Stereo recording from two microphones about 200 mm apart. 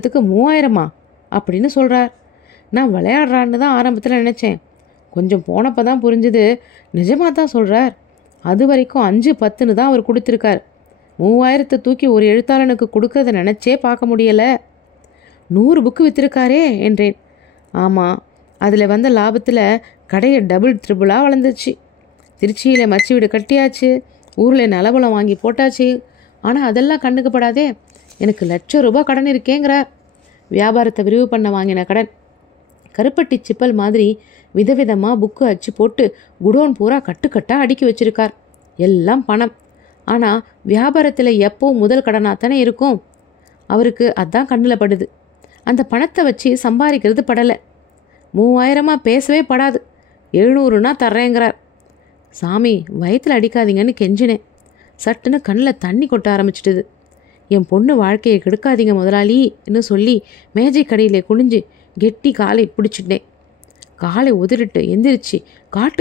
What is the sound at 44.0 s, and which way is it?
Speech, 45° left (ahead or behind).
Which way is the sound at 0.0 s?
45° left (ahead or behind).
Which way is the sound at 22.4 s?
55° left (ahead or behind).